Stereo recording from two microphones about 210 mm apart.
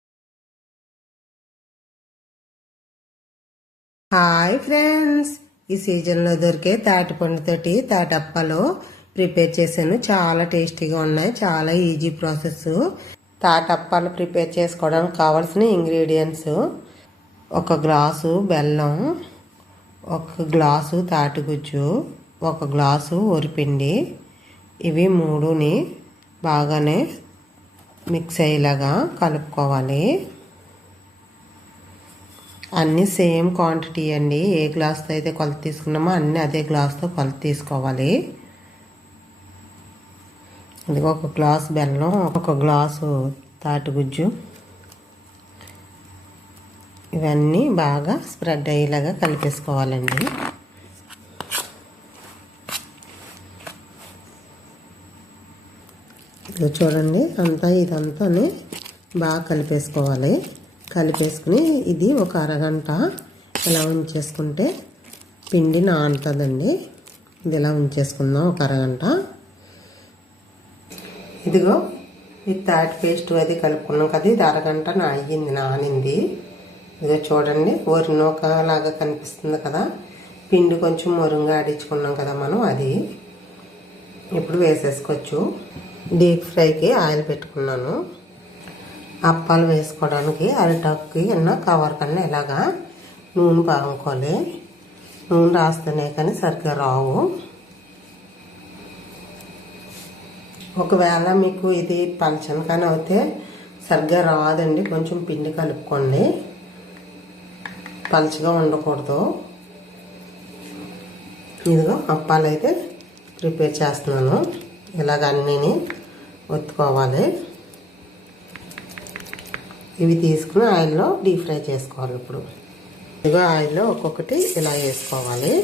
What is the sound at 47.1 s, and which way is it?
A woman's voice, centre (ahead or behind).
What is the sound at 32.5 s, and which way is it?
A woman's voice, centre (ahead or behind).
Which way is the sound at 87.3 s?
15° left (ahead or behind).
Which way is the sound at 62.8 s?
15° left (ahead or behind).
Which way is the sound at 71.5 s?
15° left (ahead or behind).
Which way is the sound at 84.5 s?
15° left (ahead or behind).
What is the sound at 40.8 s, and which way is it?
A woman's voice, centre (ahead or behind).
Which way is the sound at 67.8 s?
15° left (ahead or behind).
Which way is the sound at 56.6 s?
15° left (ahead or behind).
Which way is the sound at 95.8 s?
15° left (ahead or behind).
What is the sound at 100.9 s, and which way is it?
A woman's voice, 15° left (ahead or behind).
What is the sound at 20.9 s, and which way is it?
A woman's voice, centre (ahead or behind).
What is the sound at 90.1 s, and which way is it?
A woman's voice, 15° left (ahead or behind).